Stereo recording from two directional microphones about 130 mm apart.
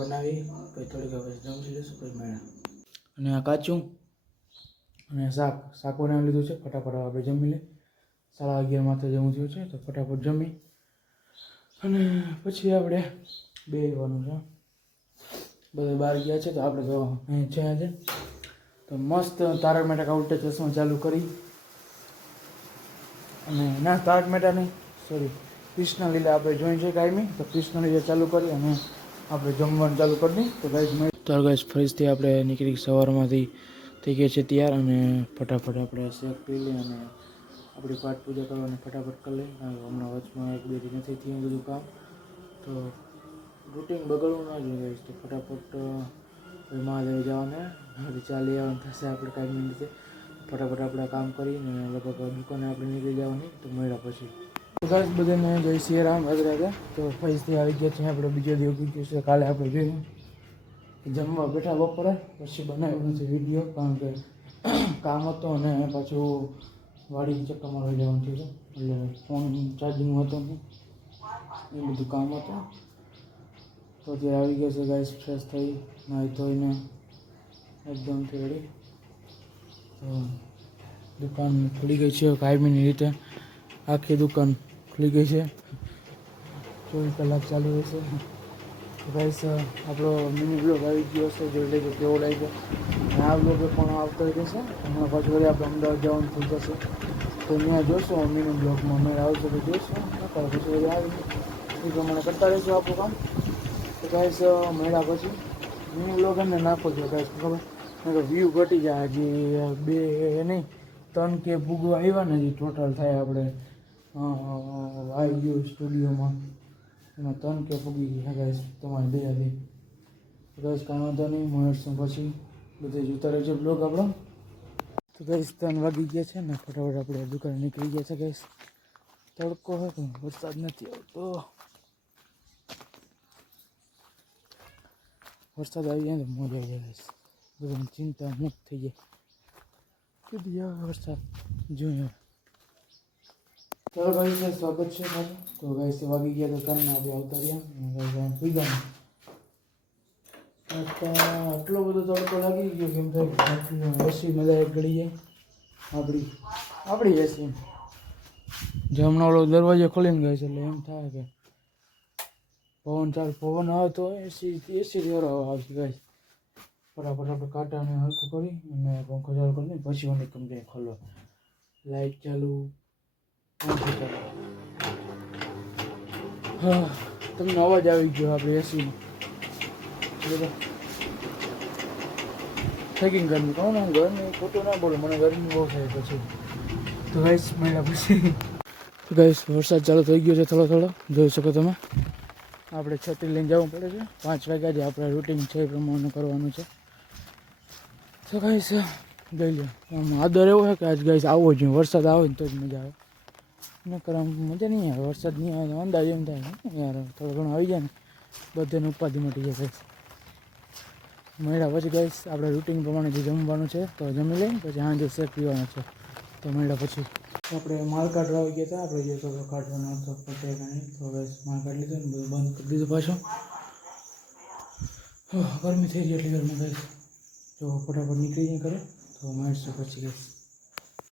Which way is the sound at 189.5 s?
40° right (ahead or behind).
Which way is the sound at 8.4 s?
25° left (ahead or behind).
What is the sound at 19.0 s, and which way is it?
A man's voice, 15° left (ahead or behind).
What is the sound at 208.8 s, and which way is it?
Speech, 30° left (ahead or behind).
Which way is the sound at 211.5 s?
25° left (ahead or behind).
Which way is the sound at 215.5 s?
10° left (ahead or behind).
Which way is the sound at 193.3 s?
25° left (ahead or behind).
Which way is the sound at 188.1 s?
20° left (ahead or behind).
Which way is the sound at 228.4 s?
50° left (ahead or behind).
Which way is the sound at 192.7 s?
5° left (ahead or behind).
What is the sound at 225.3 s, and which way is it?
Speech, 35° left (ahead or behind).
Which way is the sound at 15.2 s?
35° left (ahead or behind).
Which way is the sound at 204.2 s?
30° left (ahead or behind).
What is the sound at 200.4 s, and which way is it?
Speech, 10° right (ahead or behind).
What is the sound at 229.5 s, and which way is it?
Speech, 30° left (ahead or behind).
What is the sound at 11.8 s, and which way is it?
Speech, centre (ahead or behind).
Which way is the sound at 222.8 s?
Centre (ahead or behind).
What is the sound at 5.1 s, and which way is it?
Speech, 25° left (ahead or behind).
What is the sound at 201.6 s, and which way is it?
Speech, 5° right (ahead or behind).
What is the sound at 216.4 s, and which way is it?
Speech, 25° left (ahead or behind).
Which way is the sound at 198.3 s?
30° left (ahead or behind).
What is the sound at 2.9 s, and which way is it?
Speech, centre (ahead or behind).